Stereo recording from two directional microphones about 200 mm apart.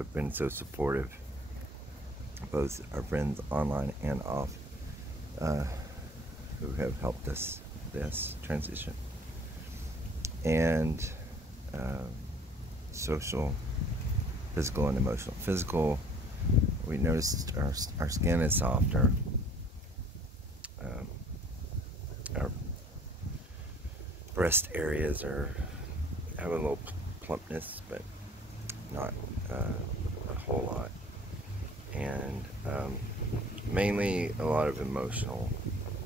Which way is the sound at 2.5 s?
10° right (ahead or behind).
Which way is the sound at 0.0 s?
10° right (ahead or behind).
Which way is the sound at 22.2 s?
5° right (ahead or behind).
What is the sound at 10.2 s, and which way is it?
Speech, 15° right (ahead or behind).